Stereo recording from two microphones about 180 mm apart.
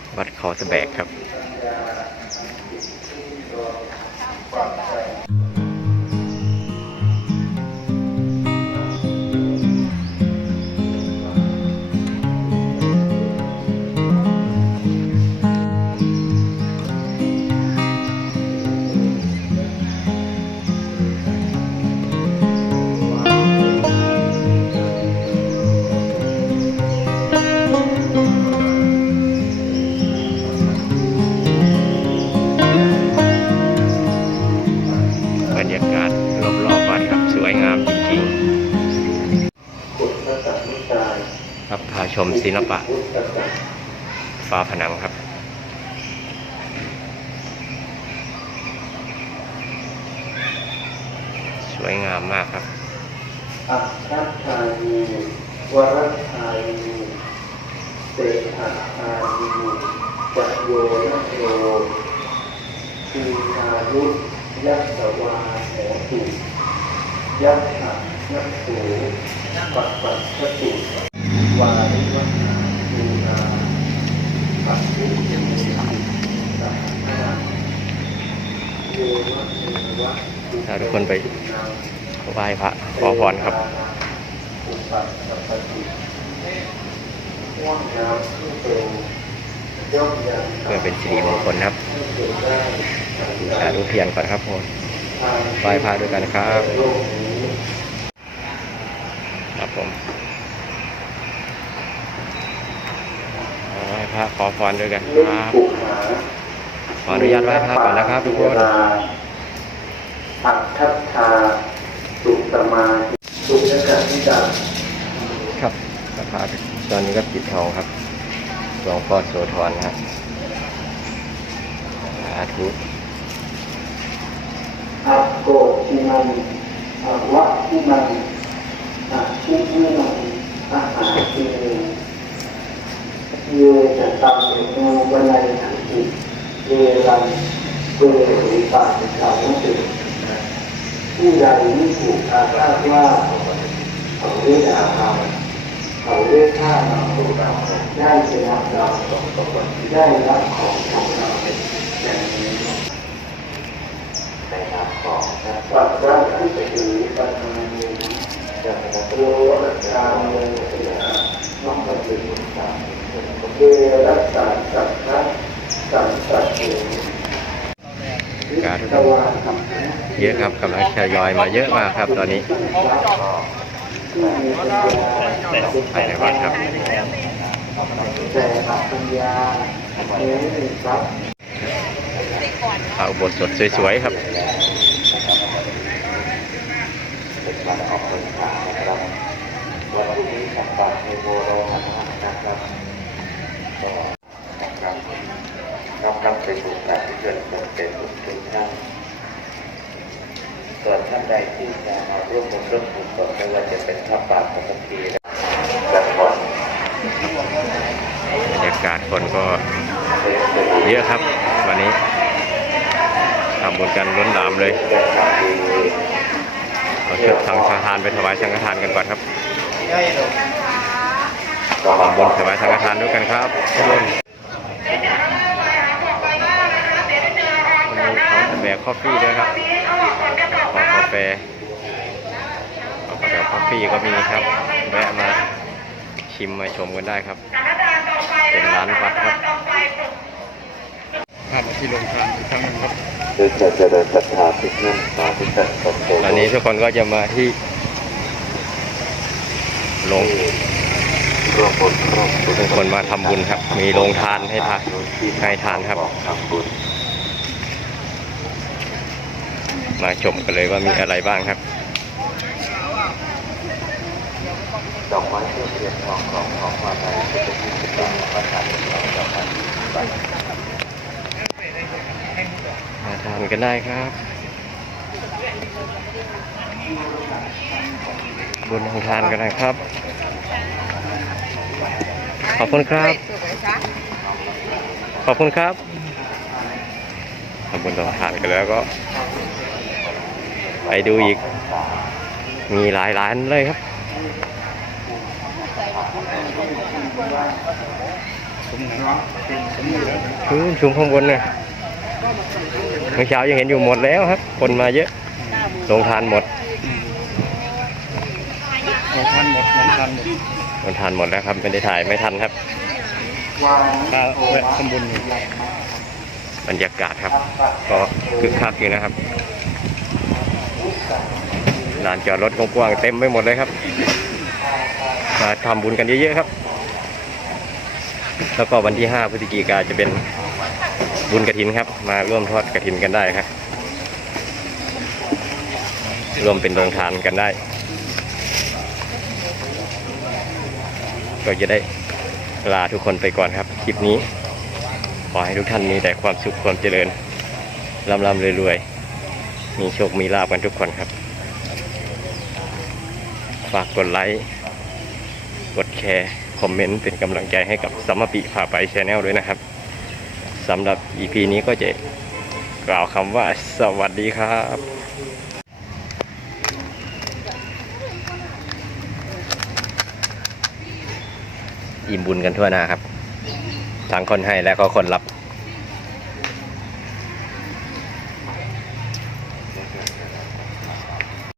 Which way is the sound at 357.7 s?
Centre (ahead or behind).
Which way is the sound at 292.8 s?
5° left (ahead or behind).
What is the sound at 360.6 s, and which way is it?
Speech, 5° left (ahead or behind).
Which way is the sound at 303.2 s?
5° left (ahead or behind).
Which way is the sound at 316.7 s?
Centre (ahead or behind).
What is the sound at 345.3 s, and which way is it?
Speech, centre (ahead or behind).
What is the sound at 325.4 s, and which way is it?
Speech, 5° left (ahead or behind).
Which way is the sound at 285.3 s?
5° left (ahead or behind).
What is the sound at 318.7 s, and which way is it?
Speech, 5° right (ahead or behind).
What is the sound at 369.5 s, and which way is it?
Clip-clop, 10° left (ahead or behind).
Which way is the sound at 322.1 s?
5° right (ahead or behind).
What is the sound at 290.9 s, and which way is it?
Speech, centre (ahead or behind).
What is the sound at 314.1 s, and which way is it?
Speech, 40° left (ahead or behind).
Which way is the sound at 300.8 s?
5° left (ahead or behind).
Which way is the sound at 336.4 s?
5° left (ahead or behind).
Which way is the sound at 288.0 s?
Centre (ahead or behind).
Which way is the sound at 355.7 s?
5° left (ahead or behind).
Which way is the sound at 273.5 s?
Centre (ahead or behind).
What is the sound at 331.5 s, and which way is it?
Speech, 5° left (ahead or behind).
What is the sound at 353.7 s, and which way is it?
Speech, 5° left (ahead or behind).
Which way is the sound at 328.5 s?
5° left (ahead or behind).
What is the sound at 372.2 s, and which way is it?
Speech, 10° left (ahead or behind).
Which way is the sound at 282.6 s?
Centre (ahead or behind).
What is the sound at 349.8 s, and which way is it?
Speech, 5° left (ahead or behind).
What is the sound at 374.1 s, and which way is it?
Speech, 5° left (ahead or behind).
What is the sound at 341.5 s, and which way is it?
Speech, 5° left (ahead or behind).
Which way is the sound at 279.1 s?
5° left (ahead or behind).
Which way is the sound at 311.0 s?
Centre (ahead or behind).